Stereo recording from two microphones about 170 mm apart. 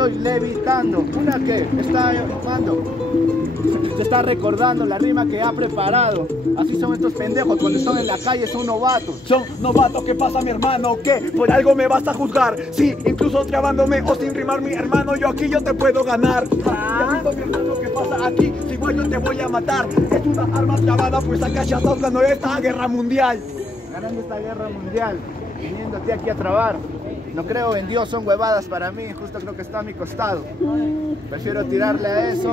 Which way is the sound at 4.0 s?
35° right (ahead or behind).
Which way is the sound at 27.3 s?
20° right (ahead or behind).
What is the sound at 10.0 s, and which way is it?
Music, 40° left (ahead or behind).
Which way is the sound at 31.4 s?
20° right (ahead or behind).